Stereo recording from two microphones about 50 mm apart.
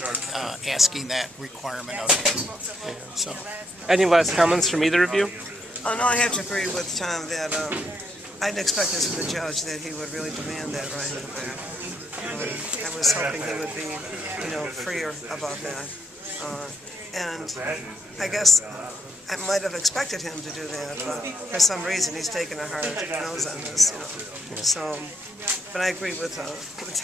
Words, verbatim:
uh, asking that requirement of you. Yeah. So, any last comments from either of you? Oh no, I have to agree with Tom that um, I didn't expect this of the judge, that he would really demand that right up there. Um, I was hoping he would be, you know, freer about that. Uh, and I guess I might have expected him to do that, but for some reason he's taken a hard nose on this, you know. So, but I agree with uh, with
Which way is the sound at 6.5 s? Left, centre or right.
Centre.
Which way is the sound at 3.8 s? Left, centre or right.
Centre.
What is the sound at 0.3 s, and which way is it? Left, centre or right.
Speech, centre.